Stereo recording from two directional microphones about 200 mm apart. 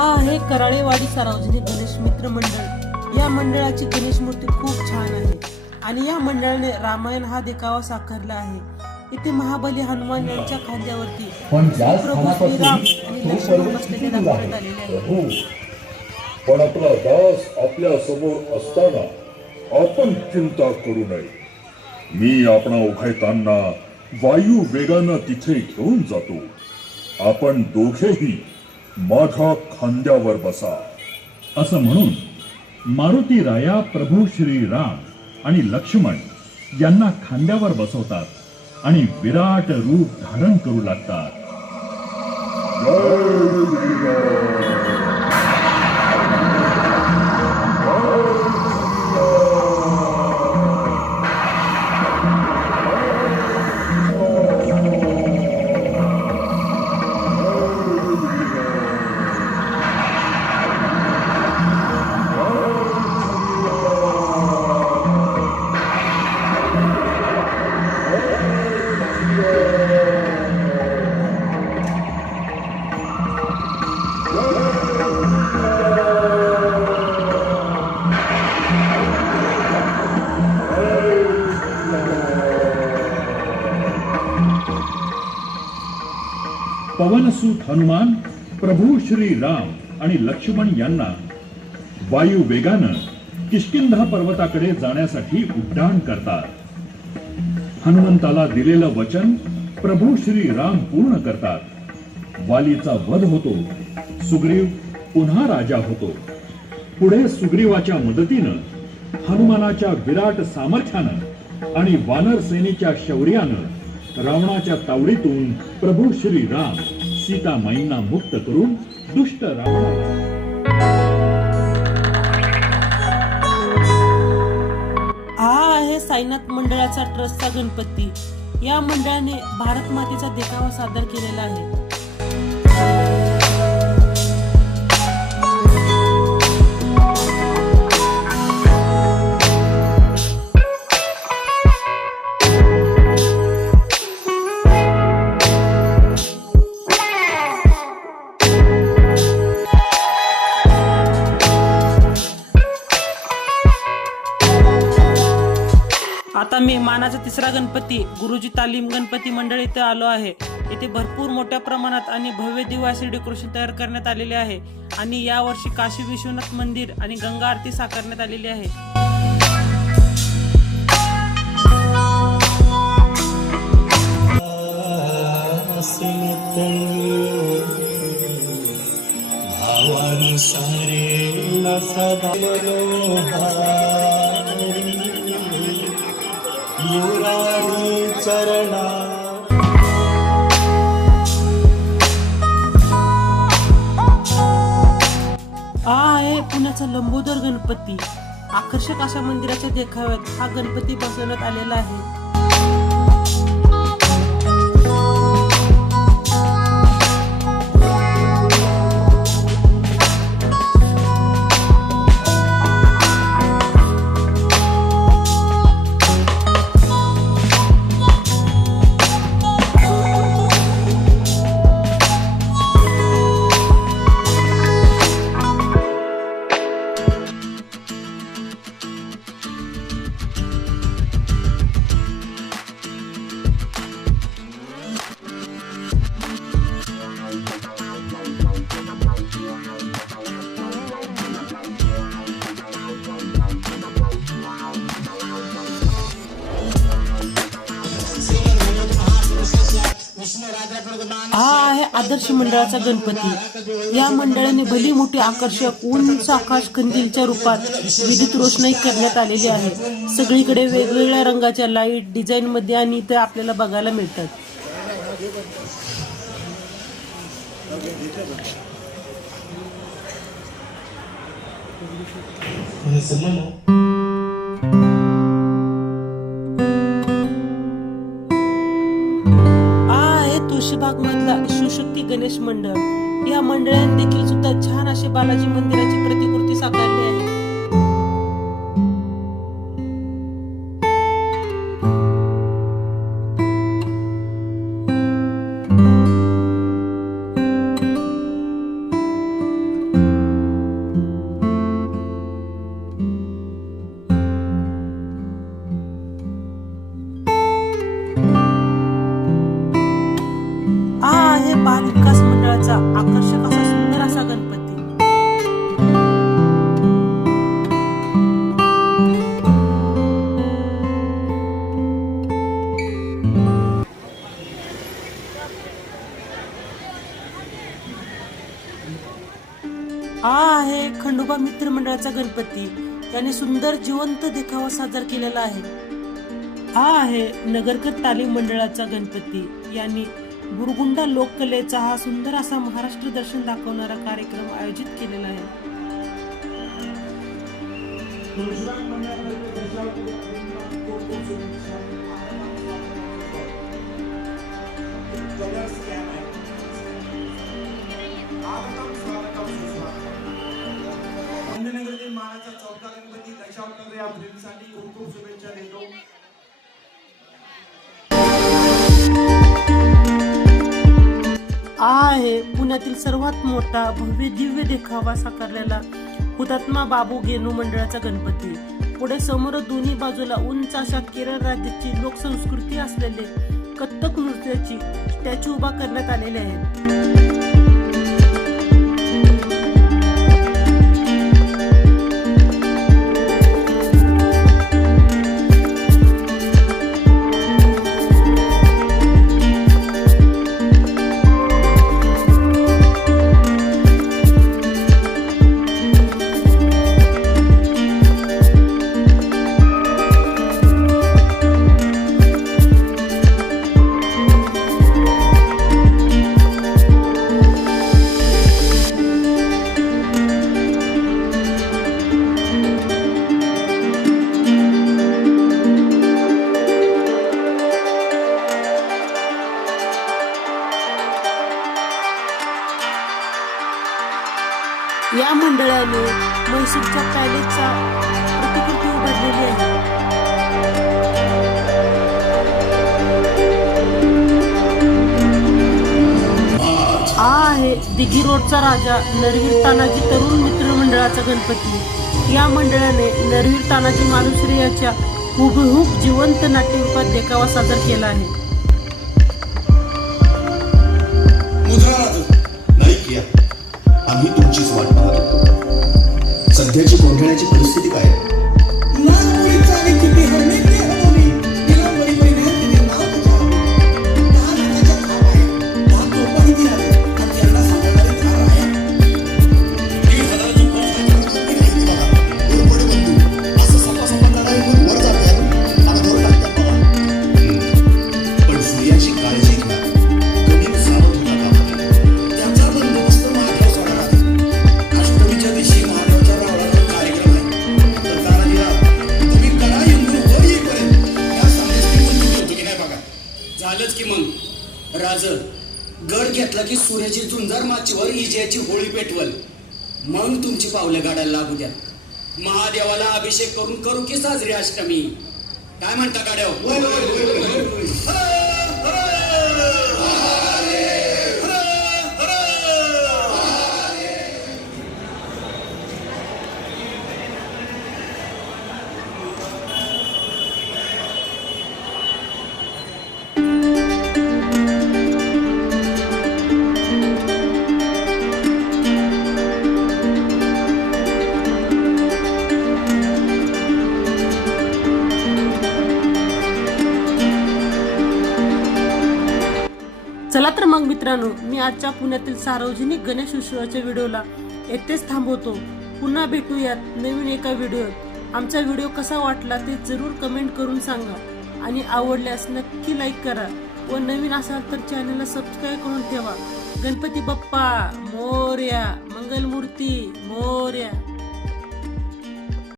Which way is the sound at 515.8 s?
50° left (ahead or behind).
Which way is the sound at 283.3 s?
20° left (ahead or behind).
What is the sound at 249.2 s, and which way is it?
Music, centre (ahead or behind).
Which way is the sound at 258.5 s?
25° left (ahead or behind).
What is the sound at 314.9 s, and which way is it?
Music, centre (ahead or behind).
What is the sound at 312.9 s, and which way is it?
Music, 15° left (ahead or behind).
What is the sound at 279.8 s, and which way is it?
Music, 30° left (ahead or behind).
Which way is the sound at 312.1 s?
5° left (ahead or behind).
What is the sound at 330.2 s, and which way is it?
Music, 20° left (ahead or behind).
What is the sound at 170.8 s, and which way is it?
Music, centre (ahead or behind).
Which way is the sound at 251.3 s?
30° left (ahead or behind).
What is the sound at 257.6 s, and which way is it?
A man's voice, 60° right (ahead or behind).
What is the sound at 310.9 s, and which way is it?
Music, 15° left (ahead or behind).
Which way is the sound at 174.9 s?
35° left (ahead or behind).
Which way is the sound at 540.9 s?
Centre (ahead or behind).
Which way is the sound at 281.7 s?
25° left (ahead or behind).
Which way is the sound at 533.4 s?
Centre (ahead or behind).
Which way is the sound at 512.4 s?
45° left (ahead or behind).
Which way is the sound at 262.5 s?
20° left (ahead or behind).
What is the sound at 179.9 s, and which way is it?
Jingle bell, 55° right (ahead or behind).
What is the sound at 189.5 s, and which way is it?
Music, centre (ahead or behind).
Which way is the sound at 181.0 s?
40° right (ahead or behind).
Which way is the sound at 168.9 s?
5° right (ahead or behind).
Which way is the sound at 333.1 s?
15° left (ahead or behind).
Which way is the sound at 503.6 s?
45° left (ahead or behind).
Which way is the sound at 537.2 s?
Centre (ahead or behind).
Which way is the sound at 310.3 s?
Centre (ahead or behind).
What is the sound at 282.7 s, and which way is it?
Music, centre (ahead or behind).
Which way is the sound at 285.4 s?
Centre (ahead or behind).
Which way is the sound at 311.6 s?
15° left (ahead or behind).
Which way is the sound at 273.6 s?
Centre (ahead or behind).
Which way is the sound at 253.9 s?
25° left (ahead or behind).